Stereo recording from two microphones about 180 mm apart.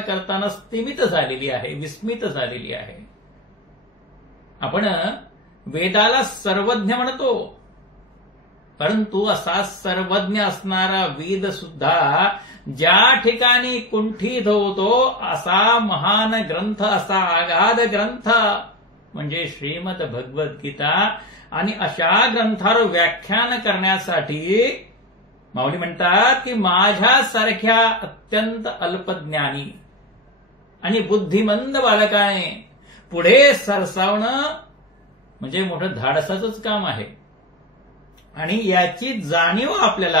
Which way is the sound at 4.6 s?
25° left (ahead or behind).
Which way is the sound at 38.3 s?
20° left (ahead or behind).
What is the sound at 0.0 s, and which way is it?
Speech, 20° left (ahead or behind).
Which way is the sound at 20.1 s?
25° left (ahead or behind).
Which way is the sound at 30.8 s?
25° left (ahead or behind).